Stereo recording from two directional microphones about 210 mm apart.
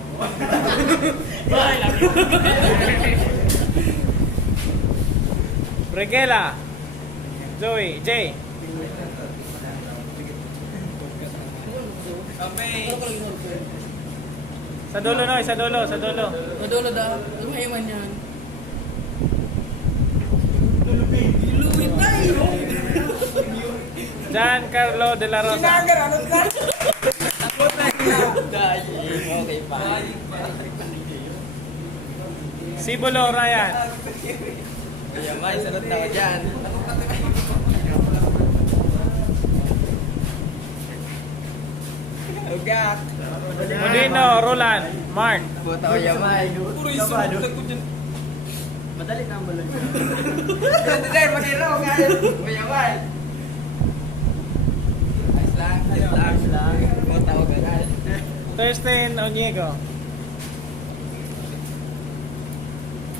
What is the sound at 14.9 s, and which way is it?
A man's voice, 10° right (ahead or behind).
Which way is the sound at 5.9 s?
5° right (ahead or behind).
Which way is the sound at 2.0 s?
40° right (ahead or behind).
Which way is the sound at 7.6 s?
5° right (ahead or behind).